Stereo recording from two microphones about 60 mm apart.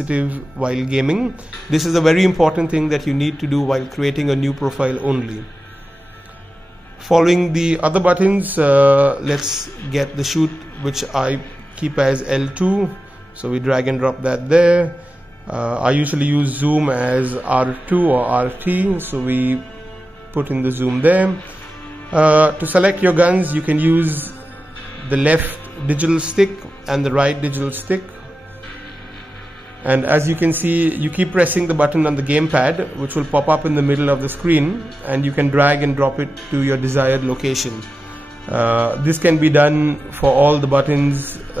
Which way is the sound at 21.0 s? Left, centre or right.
Right.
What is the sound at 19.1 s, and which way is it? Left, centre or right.
Speech, right.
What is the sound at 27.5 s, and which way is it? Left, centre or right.
A man's voice, right.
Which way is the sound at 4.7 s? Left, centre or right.
Right.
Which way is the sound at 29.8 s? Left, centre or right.
Right.